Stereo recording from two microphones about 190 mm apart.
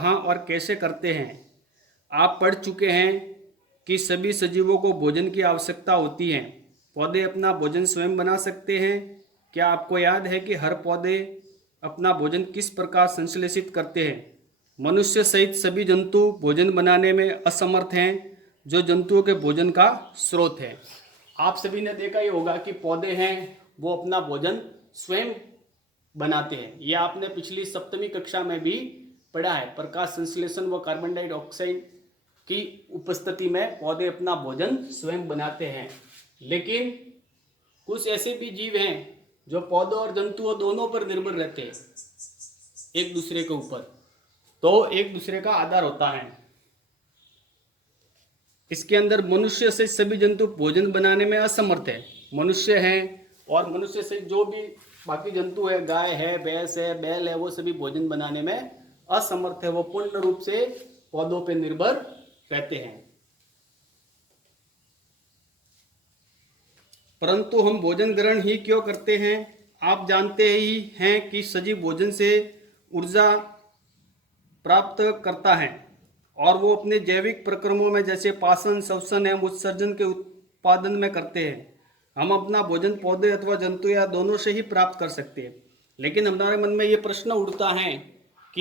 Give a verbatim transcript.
कहाँ और कैसे करते हैं। आप पढ़ चुके हैं कि सभी सजीवों को भोजन की आवश्यकता होती है। पौधे अपना भोजन स्वयं बना सकते हैं। क्या आपको याद है कि हर पौधे अपना भोजन किस प्रकार संश्लेषित करते हैं। मनुष्य सहित सभी जंतु भोजन बनाने में असमर्थ हैं, जो जंतुओं के भोजन का स्रोत है। आप सभी ने देखा ही होगा कि पौधे हैं वो अपना भोजन स्वयं बनाते हैं। ये आपने पिछली सप्तमी कक्षा में भी पढ़ा है। प्रकाश संश्लेषण व कार्बन डाइऑक्साइड की उपस्थिति में पौधे अपना भोजन स्वयं बनाते हैं। लेकिन कुछ ऐसे भी जीव हैं जो पौधों और जंतुओं दोनों पर निर्भर रहते हैं, एक दूसरे के ऊपर, तो एक दूसरे का आधार होता है। इसके अंदर मनुष्य से सभी जंतु भोजन बनाने में असमर्थ है। मनुष्य हैं और मनुष्य से जो भी बाकी जंतु है, गाय है, भैंस है, बैल है, वो सभी भोजन बनाने में असमर्थ है। वो पूर्ण रूप से पौधों पर निर्भर रहते हैं। परंतु हम भोजन ग्रहण ही क्यों करते हैं। आप जानते ही हैं कि सजीव भोजन से ऊर्जा प्राप्त करता है और वो अपने जैविक प्रक्रमों में जैसे पाचन, श्वसन एवं उत्सर्जन के उत्पादन में करते हैं। हम अपना भोजन पौधे अथवा जंतु या दोनों से ही प्राप्त कर सकते हैं। लेकिन हमारे मन में ये प्रश्न उठता है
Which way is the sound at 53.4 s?
40° right (ahead or behind).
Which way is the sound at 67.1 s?
55° right (ahead or behind).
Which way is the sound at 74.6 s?
60° right (ahead or behind).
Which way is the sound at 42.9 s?
25° right (ahead or behind).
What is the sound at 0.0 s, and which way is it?
Speech, 60° right (ahead or behind).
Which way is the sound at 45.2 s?
55° right (ahead or behind).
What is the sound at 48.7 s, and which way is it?
Speech, 60° right (ahead or behind).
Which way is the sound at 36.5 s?
25° right (ahead or behind).